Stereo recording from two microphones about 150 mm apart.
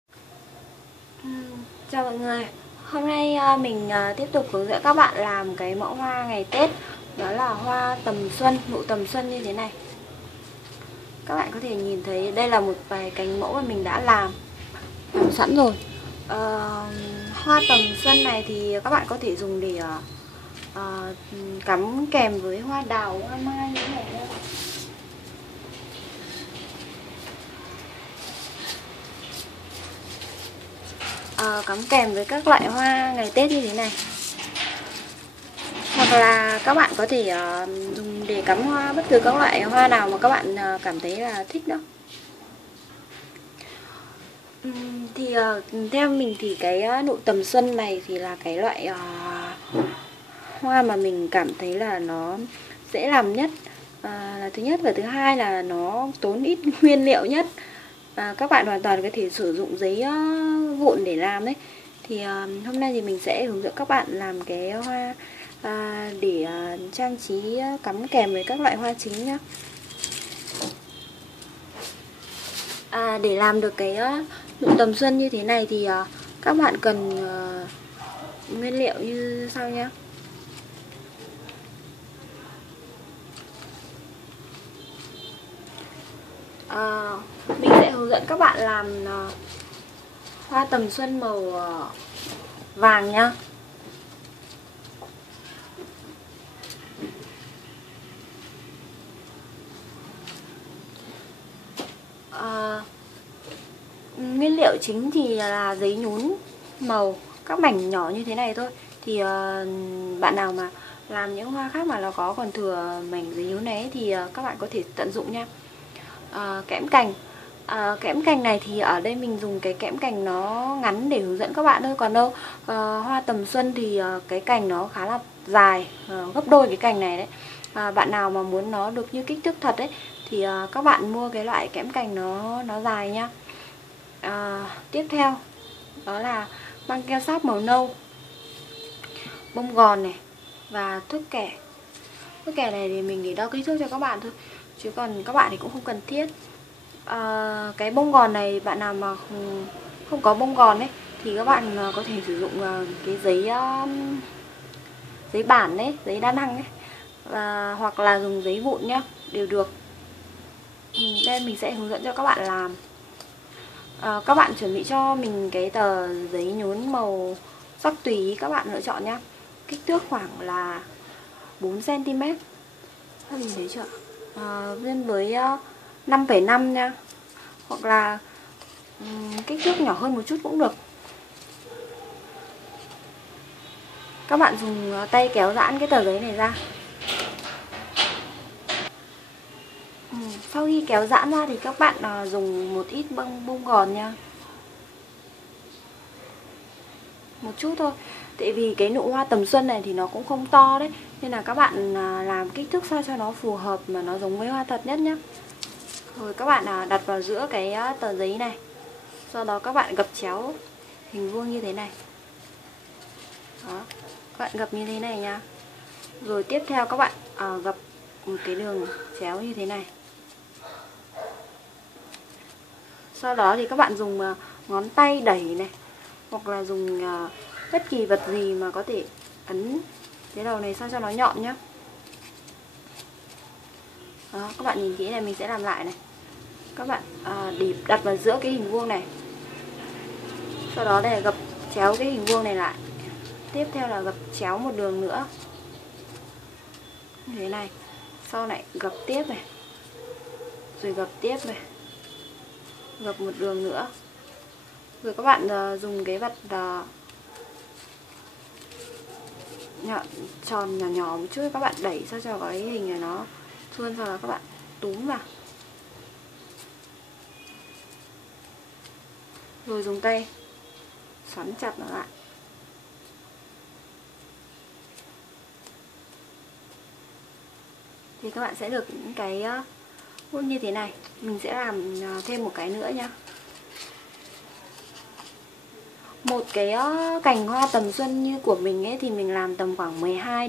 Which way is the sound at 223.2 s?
5° left (ahead or behind).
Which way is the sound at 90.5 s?
15° left (ahead or behind).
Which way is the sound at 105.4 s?
5° left (ahead or behind).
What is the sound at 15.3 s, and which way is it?
Music, 30° left (ahead or behind).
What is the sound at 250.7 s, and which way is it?
Speech, 10° left (ahead or behind).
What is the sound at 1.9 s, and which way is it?
A woman's voice, 10° left (ahead or behind).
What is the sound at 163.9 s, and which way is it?
A woman's voice, 10° left (ahead or behind).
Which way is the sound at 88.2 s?
15° left (ahead or behind).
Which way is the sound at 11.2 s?
10° left (ahead or behind).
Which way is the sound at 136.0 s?
10° left (ahead or behind).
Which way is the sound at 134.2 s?
10° left (ahead or behind).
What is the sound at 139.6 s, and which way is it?
A woman's voice, 10° left (ahead or behind).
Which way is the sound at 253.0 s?
5° left (ahead or behind).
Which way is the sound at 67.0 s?
20° left (ahead or behind).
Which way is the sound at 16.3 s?
20° left (ahead or behind).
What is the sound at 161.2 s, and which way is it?
A woman's voice, 10° left (ahead or behind).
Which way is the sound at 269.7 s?
15° left (ahead or behind).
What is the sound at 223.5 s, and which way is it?
A woman's voice, 10° left (ahead or behind).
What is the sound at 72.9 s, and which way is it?
A woman's voice, 10° left (ahead or behind).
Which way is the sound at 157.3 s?
10° left (ahead or behind).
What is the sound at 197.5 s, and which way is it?
Speech, 10° left (ahead or behind).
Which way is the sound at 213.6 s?
5° left (ahead or behind).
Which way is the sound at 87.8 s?
40° left (ahead or behind).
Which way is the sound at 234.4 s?
10° left (ahead or behind).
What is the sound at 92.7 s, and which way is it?
A woman's voice, 10° left (ahead or behind).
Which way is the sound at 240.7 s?
10° left (ahead or behind).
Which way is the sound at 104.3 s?
10° left (ahead or behind).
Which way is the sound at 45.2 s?
20° left (ahead or behind).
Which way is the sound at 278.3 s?
15° left (ahead or behind).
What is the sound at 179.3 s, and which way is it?
Speech, 10° left (ahead or behind).